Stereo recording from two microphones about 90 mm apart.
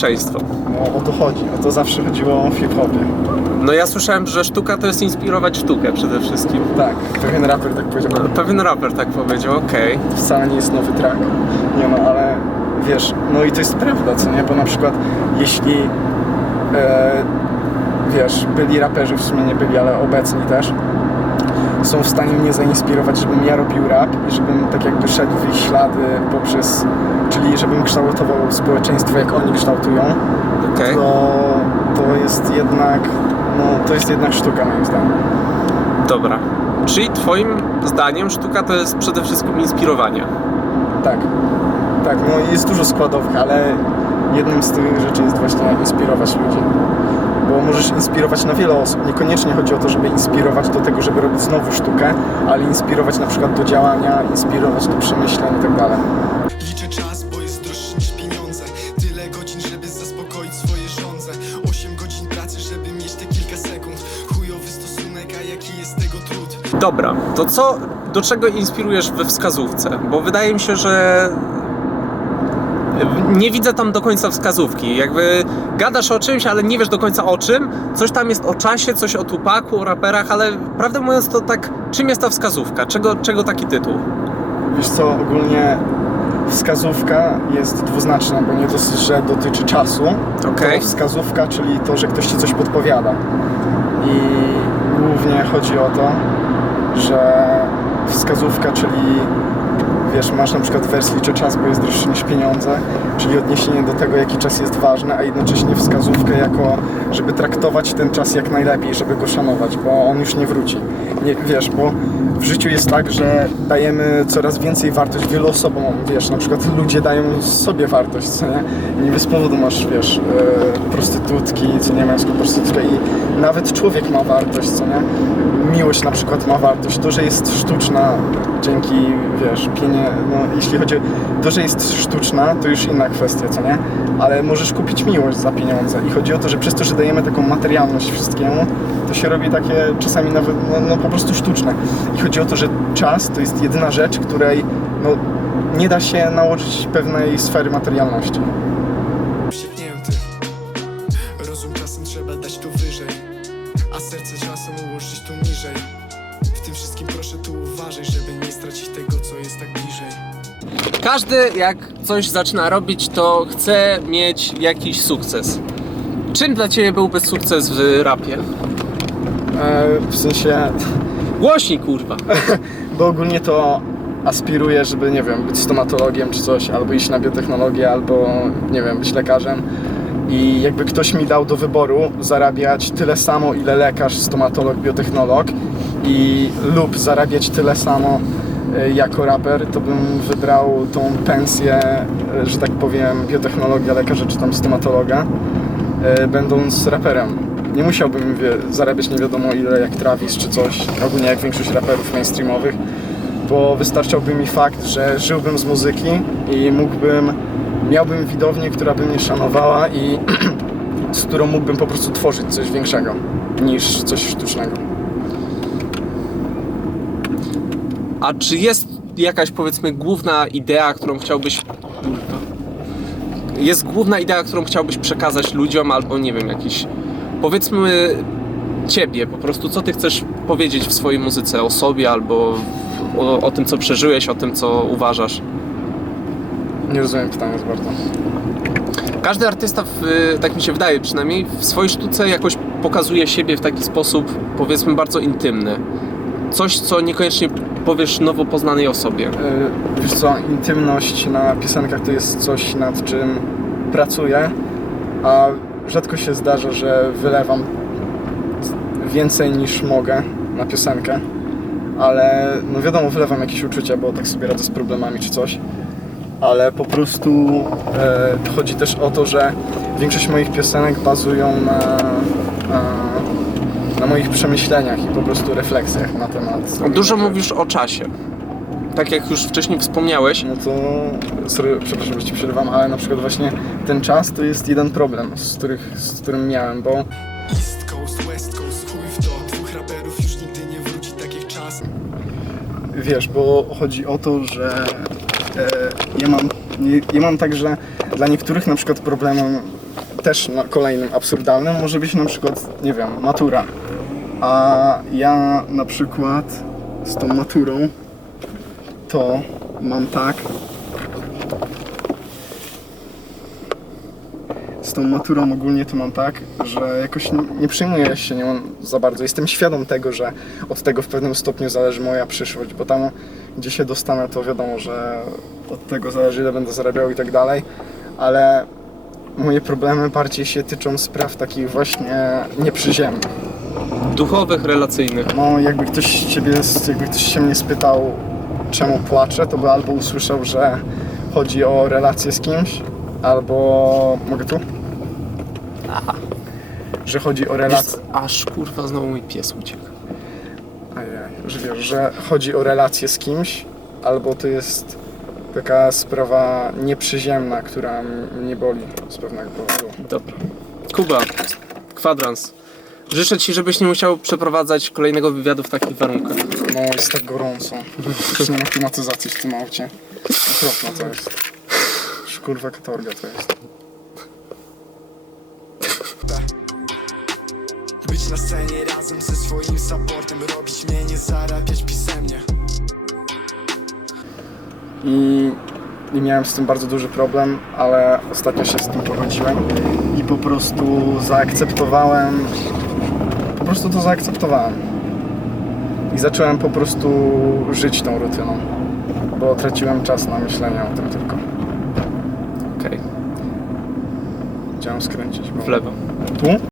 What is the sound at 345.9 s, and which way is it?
Speech, 25° left (ahead or behind).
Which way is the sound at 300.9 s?
10° left (ahead or behind).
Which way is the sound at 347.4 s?
20° left (ahead or behind).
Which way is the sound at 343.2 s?
5° left (ahead or behind).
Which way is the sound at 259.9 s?
10° left (ahead or behind).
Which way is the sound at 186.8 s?
15° left (ahead or behind).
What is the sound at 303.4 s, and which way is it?
Speech, 15° left (ahead or behind).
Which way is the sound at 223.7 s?
10° right (ahead or behind).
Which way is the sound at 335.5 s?
25° left (ahead or behind).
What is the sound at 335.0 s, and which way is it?
Speech, centre (ahead or behind).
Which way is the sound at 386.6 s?
15° left (ahead or behind).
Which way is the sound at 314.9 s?
20° left (ahead or behind).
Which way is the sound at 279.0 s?
5° right (ahead or behind).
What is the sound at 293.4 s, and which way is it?
Speech, 5° right (ahead or behind).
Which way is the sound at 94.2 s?
20° left (ahead or behind).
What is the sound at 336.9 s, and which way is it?
Speech, 5° left (ahead or behind).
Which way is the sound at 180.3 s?
65° left (ahead or behind).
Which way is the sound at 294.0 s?
20° left (ahead or behind).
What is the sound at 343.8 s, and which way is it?
Speech, 15° left (ahead or behind).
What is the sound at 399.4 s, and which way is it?
Speech, 20° left (ahead or behind).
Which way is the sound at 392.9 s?
15° left (ahead or behind).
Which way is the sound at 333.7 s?
15° left (ahead or behind).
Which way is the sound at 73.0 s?
Centre (ahead or behind).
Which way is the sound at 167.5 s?
5° right (ahead or behind).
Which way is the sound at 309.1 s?
10° left (ahead or behind).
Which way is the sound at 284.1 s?
20° left (ahead or behind).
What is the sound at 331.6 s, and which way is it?
Speech, 10° left (ahead or behind).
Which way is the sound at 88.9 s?
15° left (ahead or behind).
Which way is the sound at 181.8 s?
15° left (ahead or behind).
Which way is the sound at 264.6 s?
15° left (ahead or behind).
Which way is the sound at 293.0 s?
10° left (ahead or behind).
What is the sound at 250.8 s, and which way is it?
Speech, 15° left (ahead or behind).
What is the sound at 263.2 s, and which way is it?
Speech, 15° left (ahead or behind).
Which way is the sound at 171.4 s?
Centre (ahead or behind).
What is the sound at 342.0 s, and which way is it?
Speech, 55° left (ahead or behind).